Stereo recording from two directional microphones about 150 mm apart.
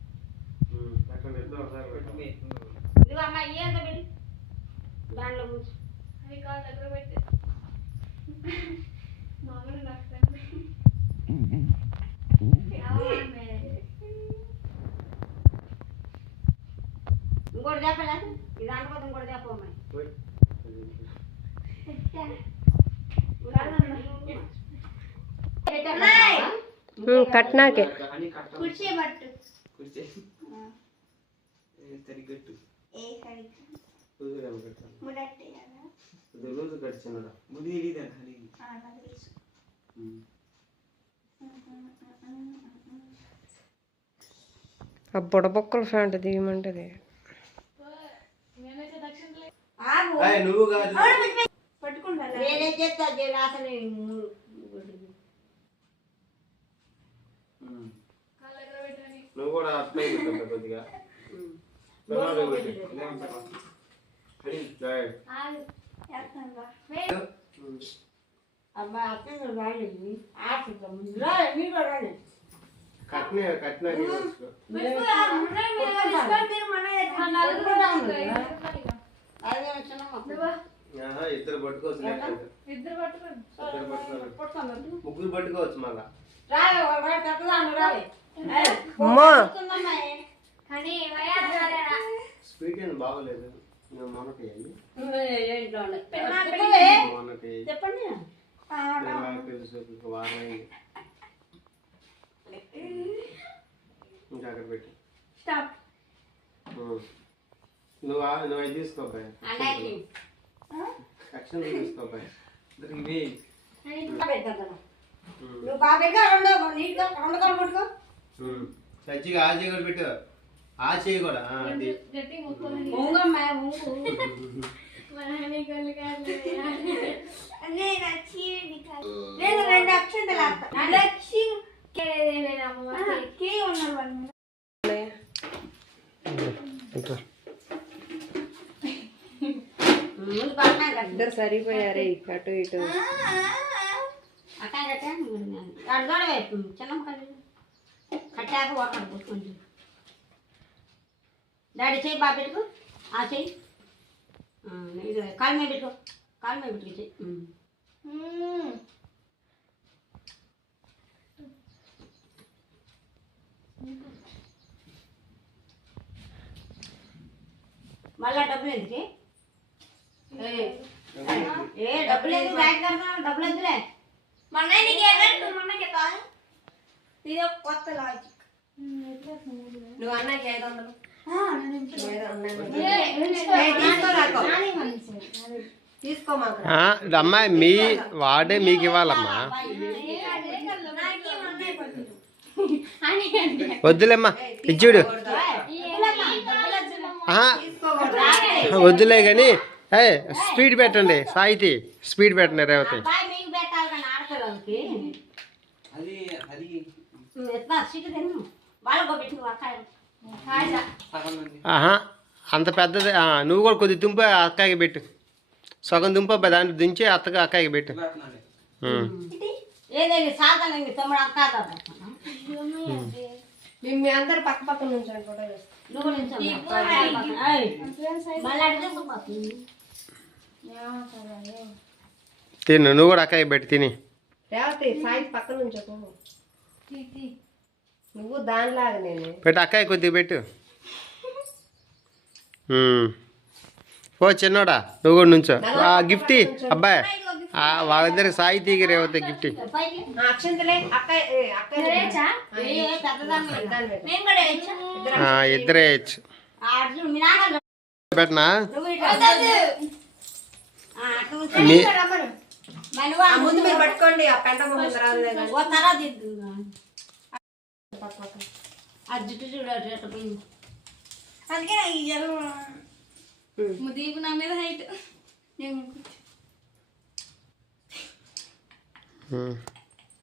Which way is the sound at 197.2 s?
25° left (ahead or behind).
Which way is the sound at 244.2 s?
Centre (ahead or behind).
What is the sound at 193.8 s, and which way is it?
A man's voice, 5° left (ahead or behind).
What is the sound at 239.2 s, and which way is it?
Speech, 10° left (ahead or behind).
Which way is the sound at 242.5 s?
10° left (ahead or behind).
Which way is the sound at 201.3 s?
10° left (ahead or behind).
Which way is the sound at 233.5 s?
15° left (ahead or behind).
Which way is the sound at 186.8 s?
5° left (ahead or behind).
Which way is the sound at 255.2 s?
20° left (ahead or behind).